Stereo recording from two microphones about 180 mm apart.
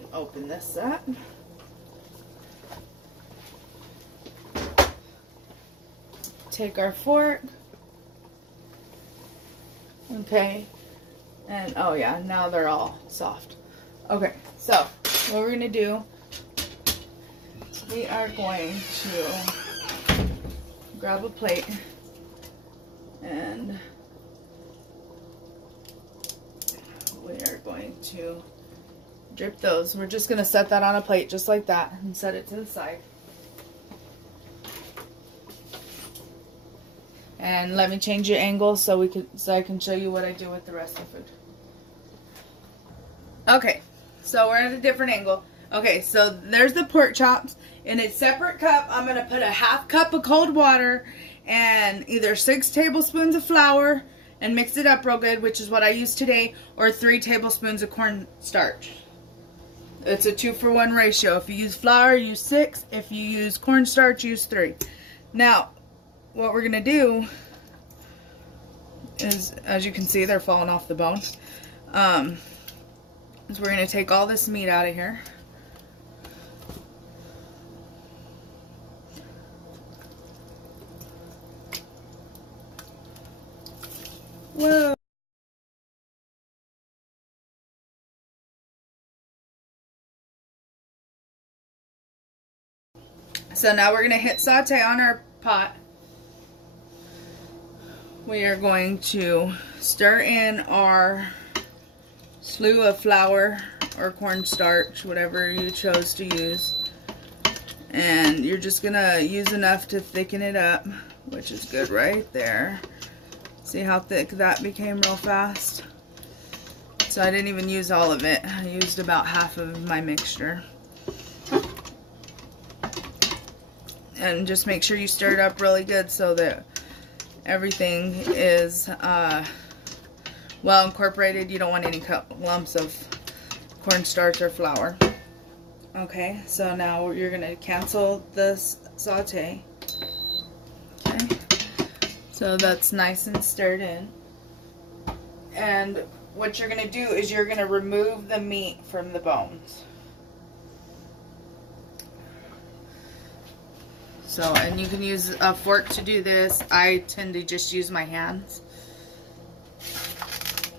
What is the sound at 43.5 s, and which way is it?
Speech, 65° left (ahead or behind).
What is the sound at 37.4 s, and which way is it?
Speech, 55° right (ahead or behind).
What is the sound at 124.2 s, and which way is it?
Speech, 60° left (ahead or behind).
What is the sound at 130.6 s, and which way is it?
Speech, 60° left (ahead or behind).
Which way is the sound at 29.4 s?
55° right (ahead or behind).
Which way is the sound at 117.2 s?
65° left (ahead or behind).